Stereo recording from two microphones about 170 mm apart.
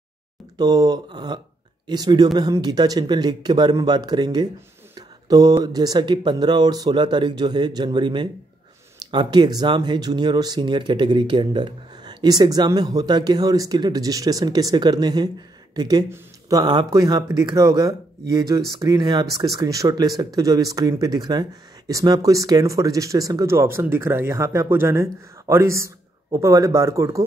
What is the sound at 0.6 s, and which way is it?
Speech, 20° right (ahead or behind).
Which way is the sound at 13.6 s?
25° right (ahead or behind).